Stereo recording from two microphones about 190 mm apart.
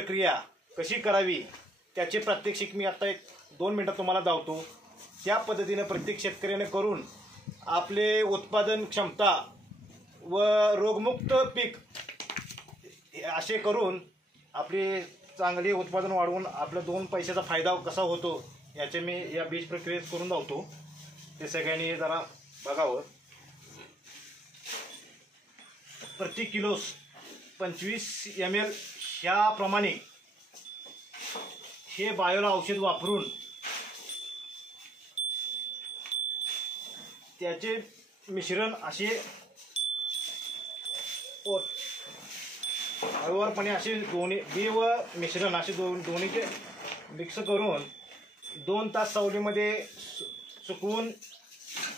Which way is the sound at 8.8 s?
20° right (ahead or behind).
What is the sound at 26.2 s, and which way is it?
Speech, 5° right (ahead or behind).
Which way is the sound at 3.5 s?
5° right (ahead or behind).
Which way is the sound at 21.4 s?
5° right (ahead or behind).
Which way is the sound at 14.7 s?
15° right (ahead or behind).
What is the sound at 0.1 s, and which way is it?
Speech, 20° right (ahead or behind).